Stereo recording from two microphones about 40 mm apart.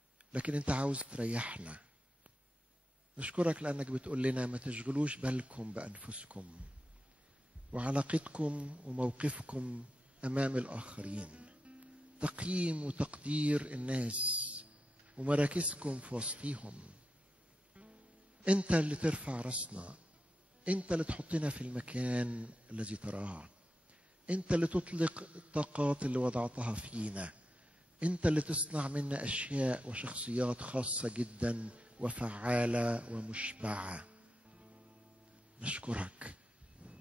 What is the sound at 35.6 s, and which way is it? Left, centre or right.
A man's voice, right.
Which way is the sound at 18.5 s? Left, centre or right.
Right.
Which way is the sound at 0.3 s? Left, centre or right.
Right.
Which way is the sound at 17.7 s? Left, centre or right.
Right.